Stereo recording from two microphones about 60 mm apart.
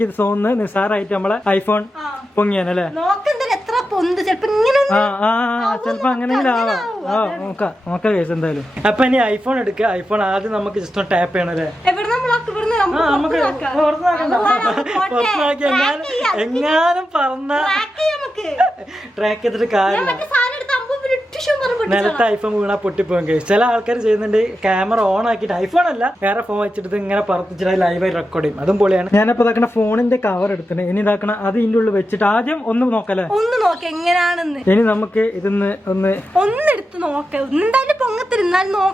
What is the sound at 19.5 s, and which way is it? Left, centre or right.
A woman's voice, centre.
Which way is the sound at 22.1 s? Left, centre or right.
Centre.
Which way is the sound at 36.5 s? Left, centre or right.
Right.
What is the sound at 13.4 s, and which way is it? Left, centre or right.
Speech, centre.